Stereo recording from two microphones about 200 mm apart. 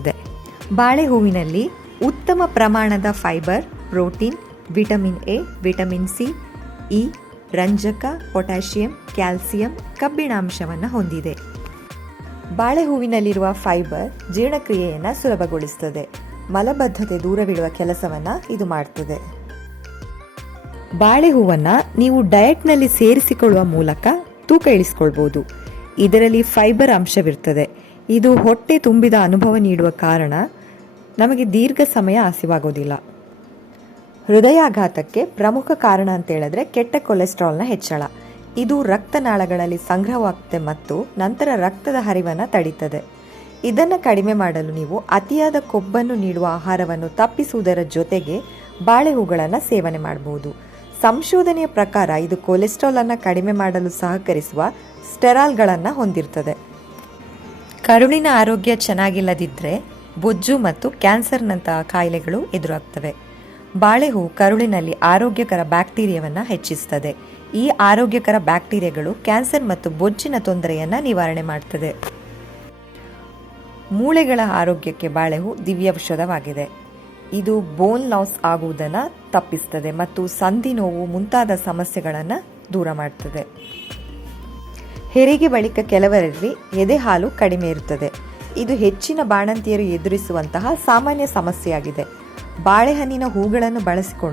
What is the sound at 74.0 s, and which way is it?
A woman's voice, 5° right (ahead or behind).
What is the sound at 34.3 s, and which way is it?
A woman's voice, 25° left (ahead or behind).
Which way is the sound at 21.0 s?
35° left (ahead or behind).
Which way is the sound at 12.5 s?
Centre (ahead or behind).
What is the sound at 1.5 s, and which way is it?
Speech, centre (ahead or behind).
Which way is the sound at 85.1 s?
Centre (ahead or behind).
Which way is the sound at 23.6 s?
40° left (ahead or behind).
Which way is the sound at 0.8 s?
5° left (ahead or behind).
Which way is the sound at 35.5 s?
15° left (ahead or behind).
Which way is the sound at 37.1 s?
15° left (ahead or behind).